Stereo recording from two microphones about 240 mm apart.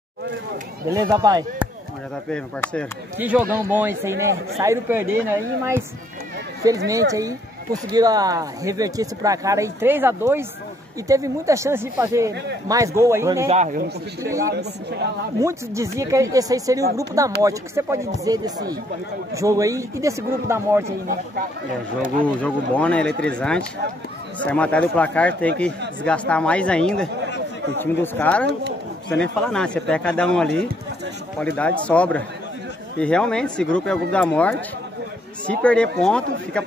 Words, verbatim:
Beleza, pai? Bom, J P, meu parceiro. Que jogão bom esse aí, né? Saíram perdendo aí, mas felizmente aí conseguiram a, reverter esse placar aí, três a dois. E teve muita chance de fazer mais gol aí, né? Eu não consegui chegar, não consegui chegar lá. Muitos diziam que esse aí seria o grupo da morte. O que você pode dizer desse jogo aí e desse grupo da morte aí, né? É, jogo, jogo bom, né? Eletrizante. Se é matar do placar, tem que desgastar mais ainda. O time dos caras, não precisa nem falar nada. Você pega cada um ali, qualidade sobra. E realmente, esse grupo é o grupo da morte. Se perder ponto, fica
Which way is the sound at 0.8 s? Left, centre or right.
Centre.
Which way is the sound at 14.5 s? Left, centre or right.
Right.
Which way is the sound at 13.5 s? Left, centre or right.
Right.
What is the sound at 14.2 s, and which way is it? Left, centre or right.
Speech, centre.